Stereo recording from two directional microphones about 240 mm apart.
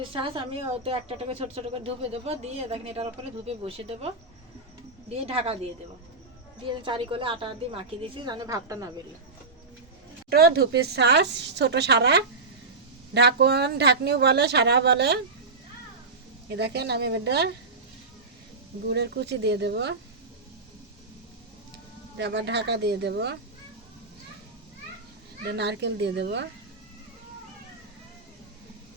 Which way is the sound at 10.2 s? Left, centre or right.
Right.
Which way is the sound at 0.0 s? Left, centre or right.
Right.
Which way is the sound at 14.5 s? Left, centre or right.
Right.